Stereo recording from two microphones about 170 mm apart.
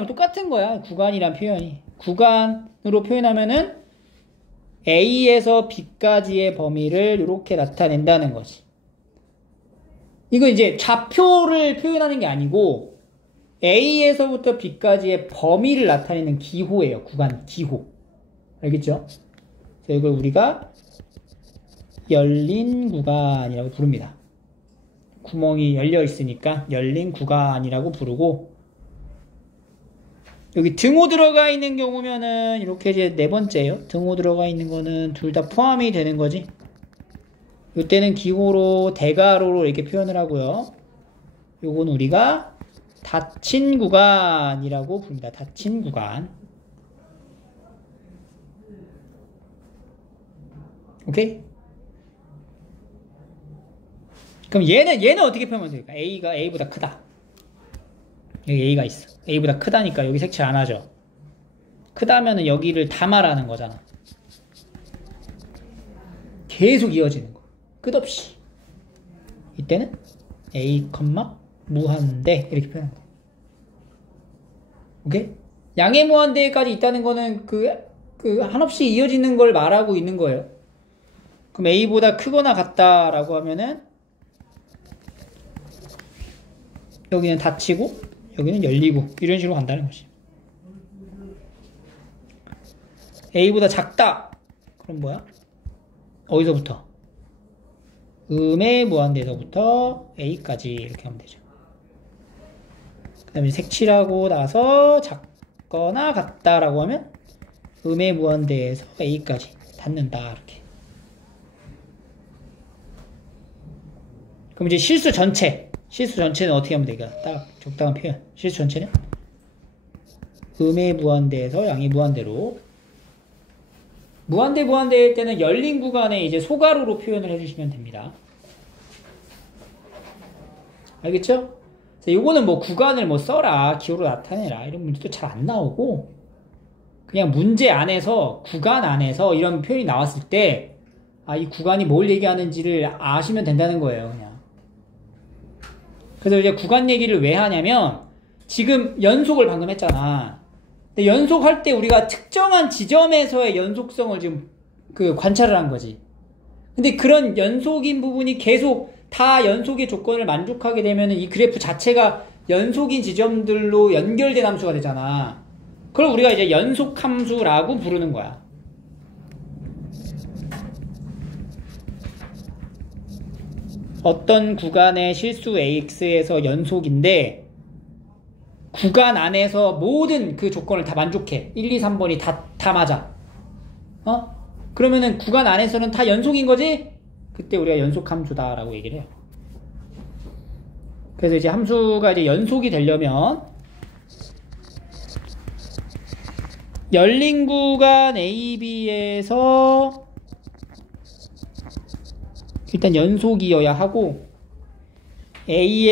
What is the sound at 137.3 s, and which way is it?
Speech, 30° left (ahead or behind).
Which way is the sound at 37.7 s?
35° left (ahead or behind).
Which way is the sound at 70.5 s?
35° left (ahead or behind).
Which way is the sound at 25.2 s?
35° left (ahead or behind).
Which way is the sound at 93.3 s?
40° left (ahead or behind).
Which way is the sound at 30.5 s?
40° left (ahead or behind).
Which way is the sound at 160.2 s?
35° left (ahead or behind).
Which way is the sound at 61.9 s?
40° left (ahead or behind).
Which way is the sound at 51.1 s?
40° left (ahead or behind).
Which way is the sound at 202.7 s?
35° left (ahead or behind).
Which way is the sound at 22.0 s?
35° left (ahead or behind).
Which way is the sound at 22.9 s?
35° left (ahead or behind).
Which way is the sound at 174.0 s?
35° left (ahead or behind).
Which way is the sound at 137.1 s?
30° left (ahead or behind).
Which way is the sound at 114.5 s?
40° left (ahead or behind).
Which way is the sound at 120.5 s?
40° left (ahead or behind).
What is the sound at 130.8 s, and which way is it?
A man's voice, 30° left (ahead or behind).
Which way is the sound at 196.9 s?
50° left (ahead or behind).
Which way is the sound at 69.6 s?
35° left (ahead or behind).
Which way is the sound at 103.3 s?
40° left (ahead or behind).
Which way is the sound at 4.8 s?
35° left (ahead or behind).